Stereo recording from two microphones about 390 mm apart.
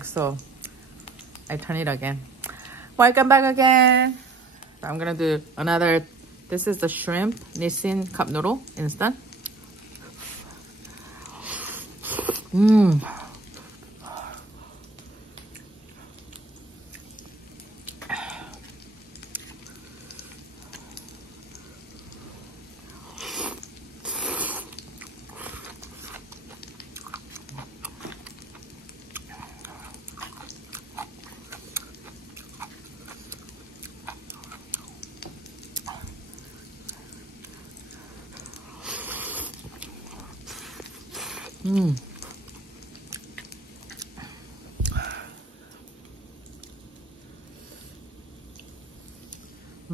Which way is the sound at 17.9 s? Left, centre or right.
Centre.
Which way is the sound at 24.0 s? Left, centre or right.
Centre.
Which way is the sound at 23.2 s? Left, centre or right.
Centre.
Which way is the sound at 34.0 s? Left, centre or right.
Centre.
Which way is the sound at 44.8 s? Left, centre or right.
Right.